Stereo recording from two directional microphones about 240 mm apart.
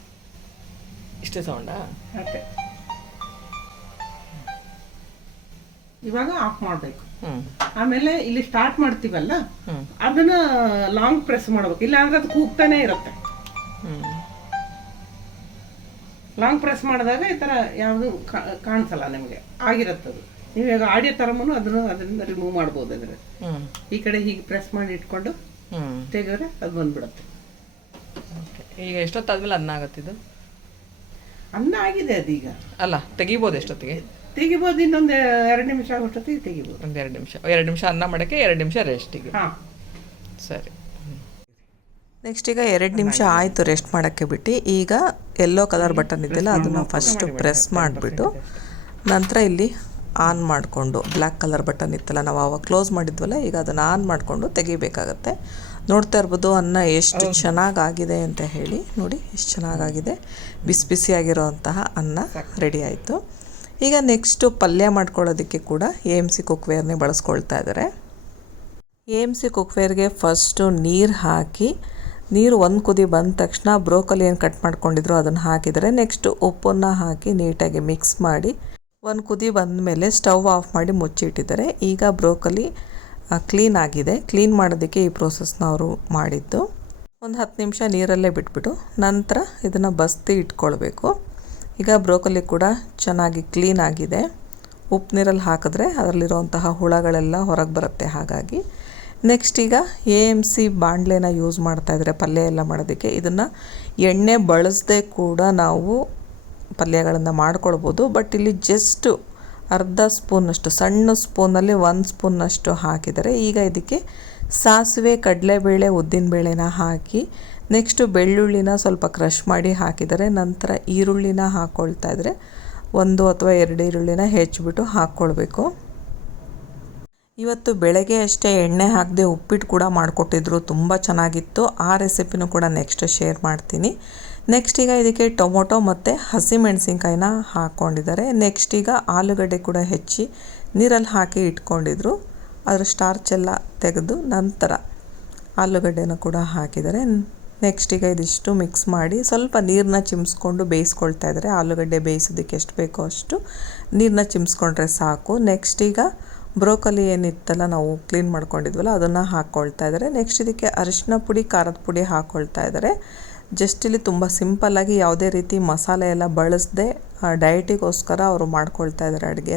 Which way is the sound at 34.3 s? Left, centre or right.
Right.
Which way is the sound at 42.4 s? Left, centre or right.
Centre.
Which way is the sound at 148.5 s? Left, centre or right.
Left.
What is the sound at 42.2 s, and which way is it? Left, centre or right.
A woman's voice, centre.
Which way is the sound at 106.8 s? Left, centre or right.
Left.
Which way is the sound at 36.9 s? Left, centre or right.
Centre.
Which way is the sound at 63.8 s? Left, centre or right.
Centre.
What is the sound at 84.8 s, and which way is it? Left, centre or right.
A woman's voice, left.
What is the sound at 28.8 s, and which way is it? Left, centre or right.
Speech, centre.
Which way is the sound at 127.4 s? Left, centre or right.
Left.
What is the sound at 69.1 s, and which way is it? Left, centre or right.
Speech, left.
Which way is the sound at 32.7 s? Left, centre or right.
Centre.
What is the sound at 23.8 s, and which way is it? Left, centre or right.
Speech, right.